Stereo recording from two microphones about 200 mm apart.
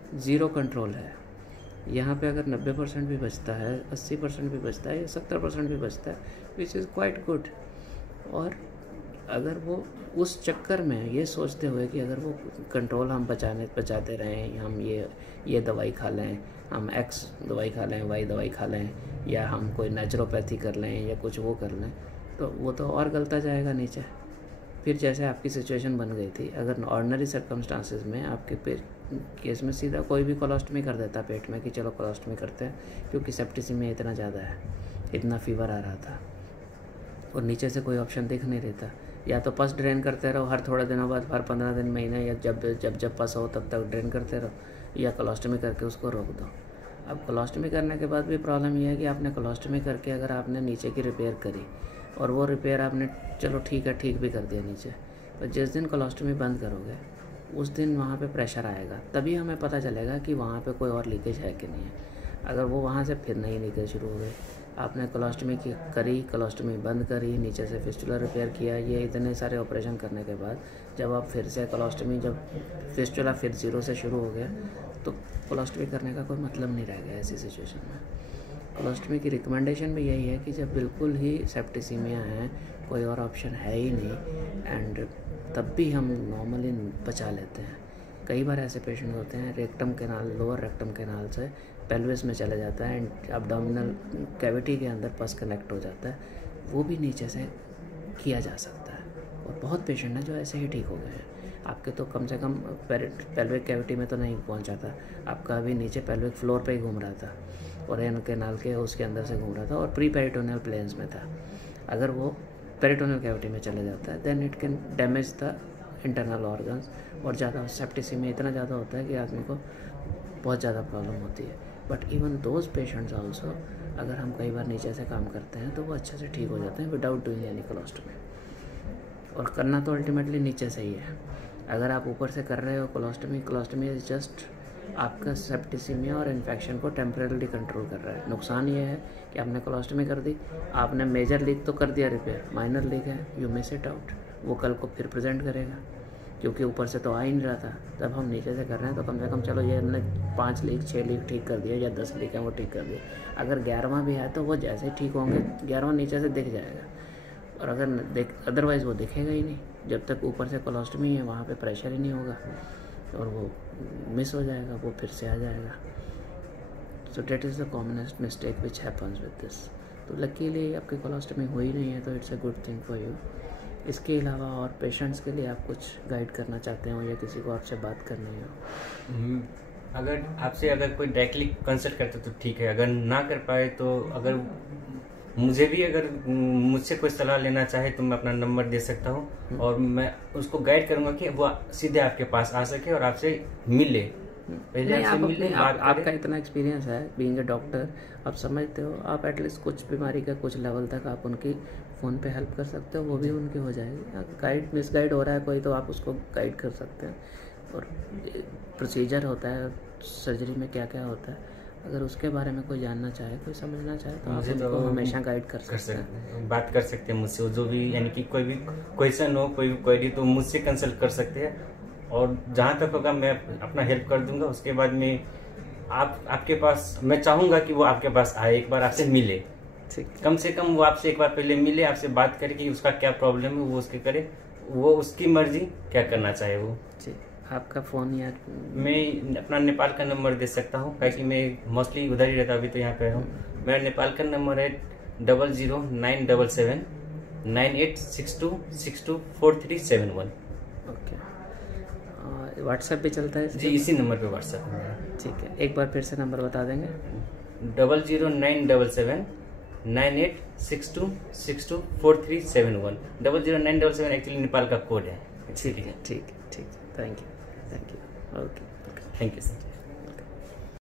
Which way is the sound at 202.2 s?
15° right (ahead or behind).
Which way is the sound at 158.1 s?
20° right (ahead or behind).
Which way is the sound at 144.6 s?
20° right (ahead or behind).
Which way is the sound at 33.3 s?
20° right (ahead or behind).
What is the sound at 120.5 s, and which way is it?
Speech, 20° right (ahead or behind).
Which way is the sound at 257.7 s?
15° right (ahead or behind).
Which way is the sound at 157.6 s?
20° right (ahead or behind).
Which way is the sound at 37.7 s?
20° right (ahead or behind).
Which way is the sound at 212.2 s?
20° right (ahead or behind).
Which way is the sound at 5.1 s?
20° right (ahead or behind).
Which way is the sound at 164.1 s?
20° right (ahead or behind).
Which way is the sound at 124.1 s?
15° right (ahead or behind).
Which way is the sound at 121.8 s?
20° right (ahead or behind).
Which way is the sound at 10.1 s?
20° right (ahead or behind).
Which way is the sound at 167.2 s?
20° right (ahead or behind).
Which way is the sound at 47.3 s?
20° right (ahead or behind).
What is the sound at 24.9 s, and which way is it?
Speech, 20° right (ahead or behind).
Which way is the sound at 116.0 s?
20° right (ahead or behind).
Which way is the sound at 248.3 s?
15° right (ahead or behind).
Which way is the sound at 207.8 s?
15° right (ahead or behind).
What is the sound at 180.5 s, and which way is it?
Speech, 15° right (ahead or behind).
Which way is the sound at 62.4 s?
20° right (ahead or behind).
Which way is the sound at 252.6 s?
15° right (ahead or behind).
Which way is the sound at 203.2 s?
15° right (ahead or behind).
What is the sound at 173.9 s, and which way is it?
Speech, 20° right (ahead or behind).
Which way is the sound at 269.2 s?
10° right (ahead or behind).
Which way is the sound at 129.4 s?
20° right (ahead or behind).